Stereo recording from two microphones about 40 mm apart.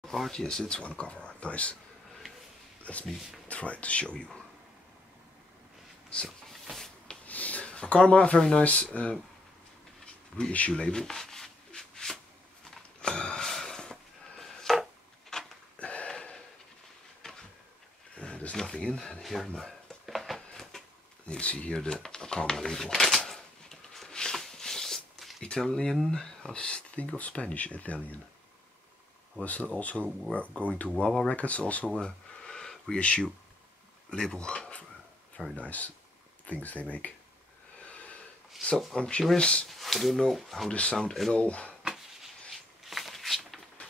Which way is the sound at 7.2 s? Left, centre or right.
Left.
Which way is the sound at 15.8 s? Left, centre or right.
Left.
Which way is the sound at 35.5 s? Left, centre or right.
Left.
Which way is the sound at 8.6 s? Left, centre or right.
Left.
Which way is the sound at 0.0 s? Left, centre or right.
Centre.